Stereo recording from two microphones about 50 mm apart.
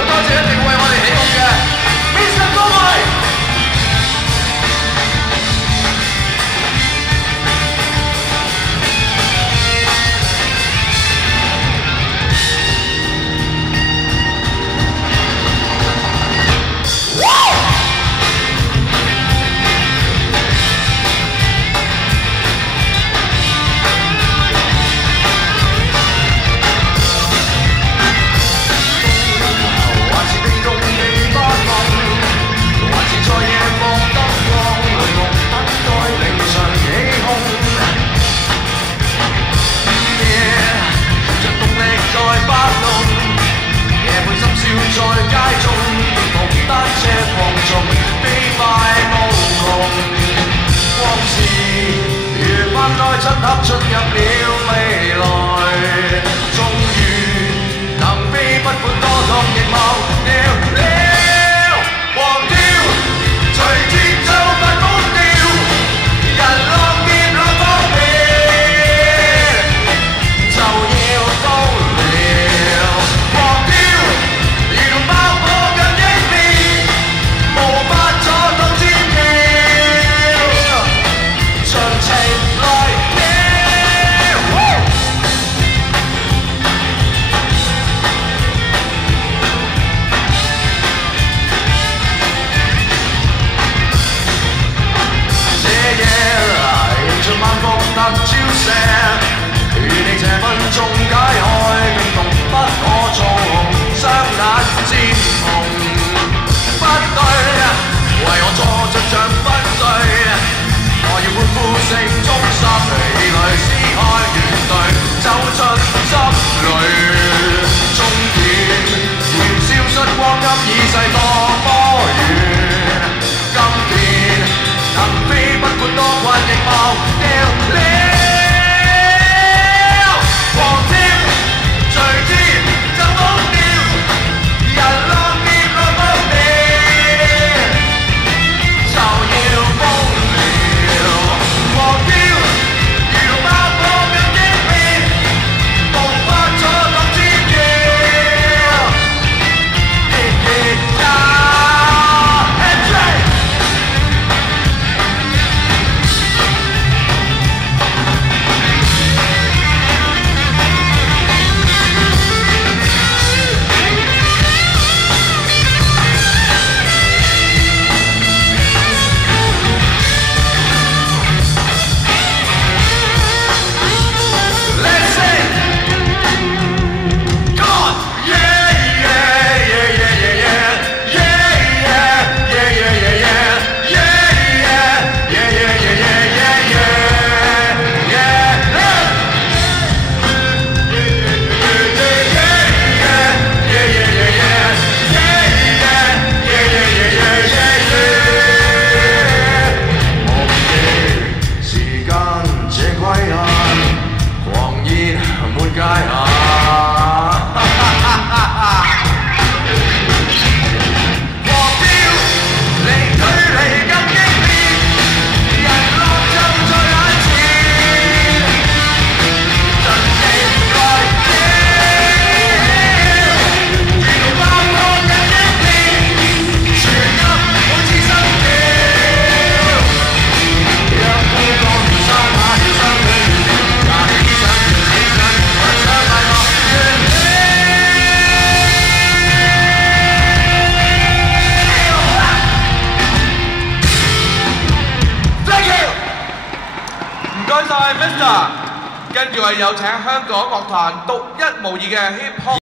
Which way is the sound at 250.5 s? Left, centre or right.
Centre.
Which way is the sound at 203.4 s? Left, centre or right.
Left.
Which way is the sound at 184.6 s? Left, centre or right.
Centre.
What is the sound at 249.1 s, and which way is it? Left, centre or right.
A man's voice, left.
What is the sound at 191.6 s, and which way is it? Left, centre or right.
Music, centre.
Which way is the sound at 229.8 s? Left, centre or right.
Centre.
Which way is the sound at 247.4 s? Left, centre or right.
Left.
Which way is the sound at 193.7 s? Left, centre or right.
Left.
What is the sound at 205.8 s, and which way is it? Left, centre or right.
Music, centre.